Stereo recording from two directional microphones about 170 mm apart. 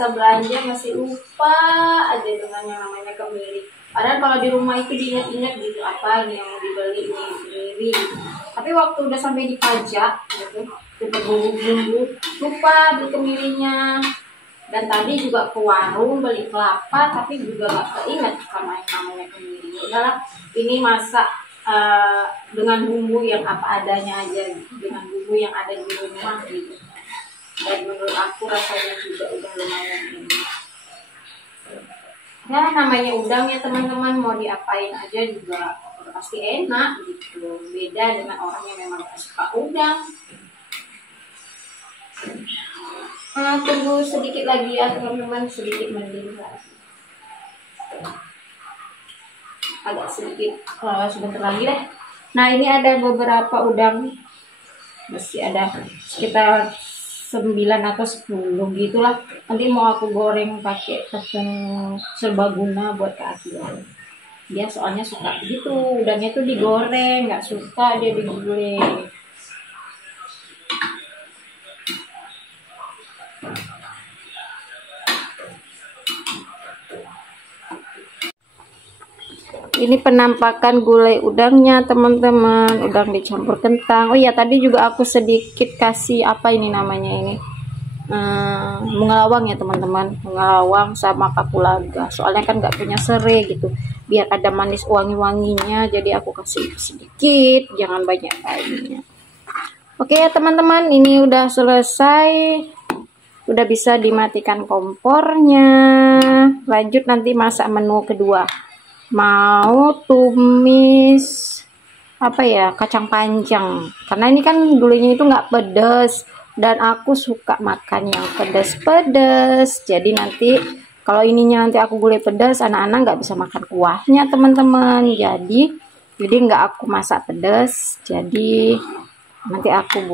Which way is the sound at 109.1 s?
15° right (ahead or behind).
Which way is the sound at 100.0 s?
15° right (ahead or behind).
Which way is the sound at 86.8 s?
20° right (ahead or behind).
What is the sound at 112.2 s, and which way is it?
Speech, 20° right (ahead or behind).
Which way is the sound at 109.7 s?
10° right (ahead or behind).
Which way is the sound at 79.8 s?
15° right (ahead or behind).